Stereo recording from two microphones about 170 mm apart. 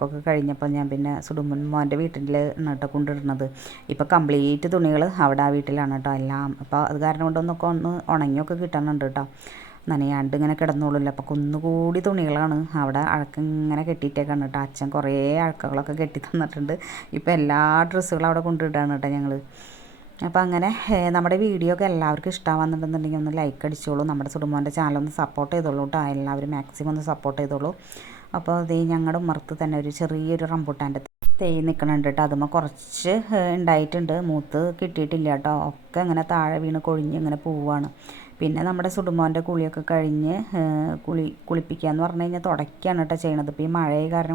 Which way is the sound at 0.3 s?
20° right (ahead or behind).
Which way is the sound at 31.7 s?
20° right (ahead or behind).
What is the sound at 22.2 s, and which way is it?
Speech, 20° right (ahead or behind).